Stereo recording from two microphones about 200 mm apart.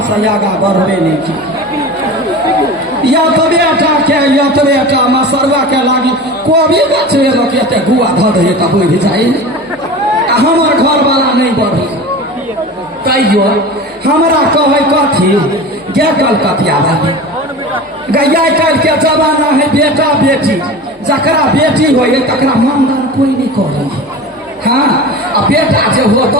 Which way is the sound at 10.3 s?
50° right (ahead or behind).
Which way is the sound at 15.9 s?
55° right (ahead or behind).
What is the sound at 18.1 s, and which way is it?
Speech, 50° right (ahead or behind).